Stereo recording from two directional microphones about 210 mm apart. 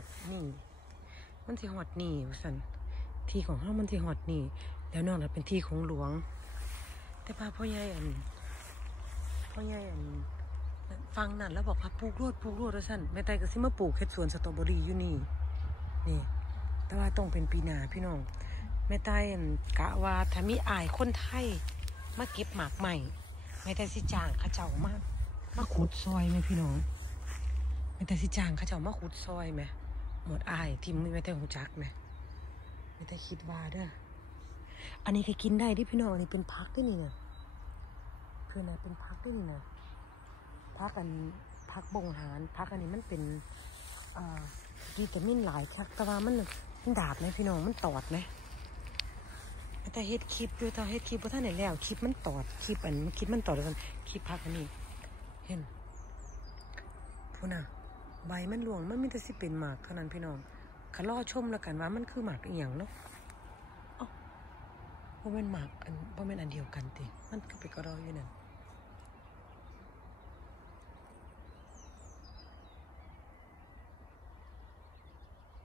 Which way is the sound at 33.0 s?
15° right (ahead or behind).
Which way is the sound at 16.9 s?
15° right (ahead or behind).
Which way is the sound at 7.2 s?
5° right (ahead or behind).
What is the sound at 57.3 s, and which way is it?
Speech, 15° right (ahead or behind).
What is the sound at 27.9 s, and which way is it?
Speech, centre (ahead or behind).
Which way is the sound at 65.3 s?
Centre (ahead or behind).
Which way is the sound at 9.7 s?
10° right (ahead or behind).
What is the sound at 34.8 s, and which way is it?
Speech, centre (ahead or behind).